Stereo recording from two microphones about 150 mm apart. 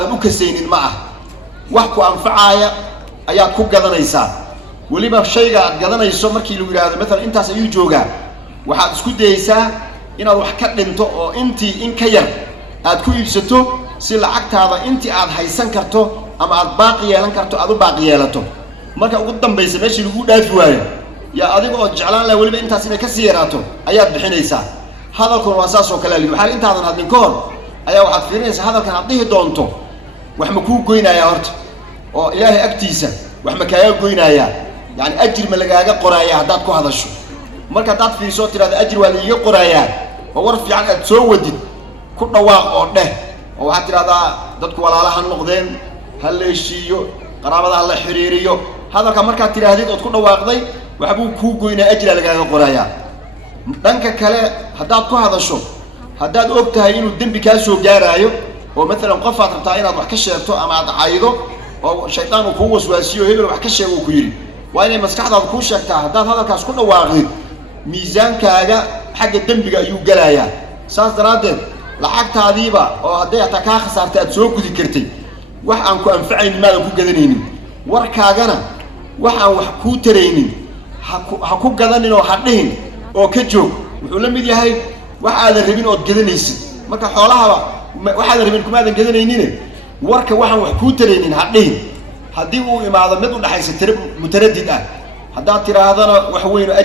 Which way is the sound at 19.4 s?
40° right (ahead or behind).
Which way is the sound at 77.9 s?
40° right (ahead or behind).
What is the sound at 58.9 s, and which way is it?
A man's voice, 40° right (ahead or behind).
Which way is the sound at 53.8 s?
40° right (ahead or behind).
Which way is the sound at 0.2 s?
40° right (ahead or behind).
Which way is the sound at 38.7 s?
40° right (ahead or behind).